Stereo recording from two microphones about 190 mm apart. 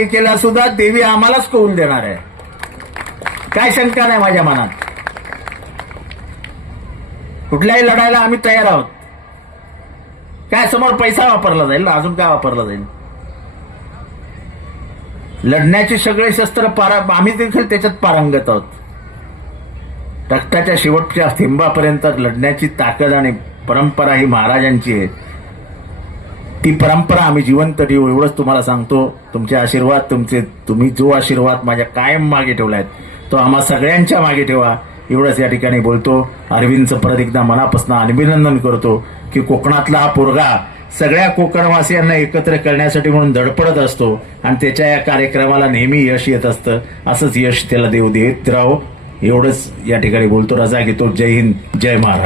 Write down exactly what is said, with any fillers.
केला सुद्धा देवी आम्हालाच कळून देणार आहे, काय शंका नाही माझ्या मनात. कुठल्याही लढायला आम्ही तयार आहोत. काय समोर पैसा वापरला जाईल ना, अजून काय वापरला जाईल? लढण्याचे सगळे शस्त्र पारा आम्ही देखील त्याच्यात पारंगत आहोत. रक्ताच्या शेवटच्या थेंबापर्यंत लढण्याची ताकद आणि परंपरा ही महाराजांची आहे. ती परंपरा आम्ही जिवंत ठेवू एवढंच तुम्हाला सांगतो. तुमचे आशीर्वाद, तुमचे तुम्ही जो आशीर्वाद माझ्या कायम मागे ठेवलायत तो आम्हा सगळ्यांच्या मागे ठेवा एवढंच या ठिकाणी बोलतो. अरविंदचं परत एकदा मनापासून अभिनंदन करतो की कोकणातला हा पोरगा सगळ्या कोकणवासियांना एकत्र करण्यासाठी म्हणून धडपडत असतो आणि त्याच्या या कार्यक्रमाला नेहमी यश येत असतं. असंच यश त्याला देव देत राहो एवढंच या ठिकाणी बोलतो. रजा घेतो. जय हिंद, जय महाराज.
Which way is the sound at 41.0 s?
50° right (ahead or behind).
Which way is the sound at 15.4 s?
45° right (ahead or behind).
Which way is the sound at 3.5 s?
40° right (ahead or behind).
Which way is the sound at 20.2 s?
40° right (ahead or behind).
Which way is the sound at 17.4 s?
40° right (ahead or behind).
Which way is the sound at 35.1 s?
40° right (ahead or behind).